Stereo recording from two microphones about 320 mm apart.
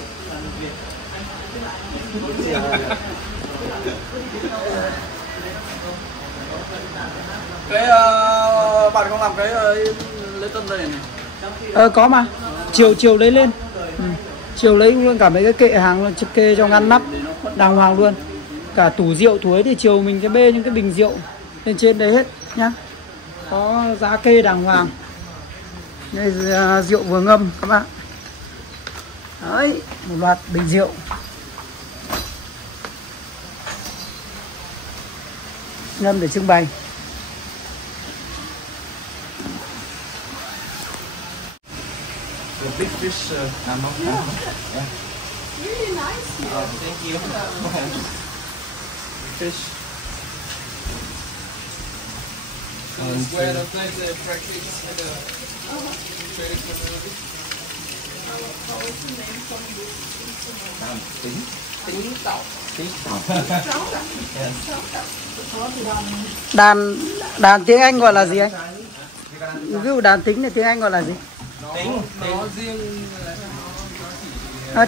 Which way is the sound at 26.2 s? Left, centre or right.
Centre.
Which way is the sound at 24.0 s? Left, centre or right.
Centre.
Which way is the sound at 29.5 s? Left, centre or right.
Centre.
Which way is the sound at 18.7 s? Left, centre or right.
Centre.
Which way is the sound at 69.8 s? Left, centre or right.
Centre.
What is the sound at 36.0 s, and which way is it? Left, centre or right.
Speech, centre.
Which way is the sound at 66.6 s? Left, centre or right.
Centre.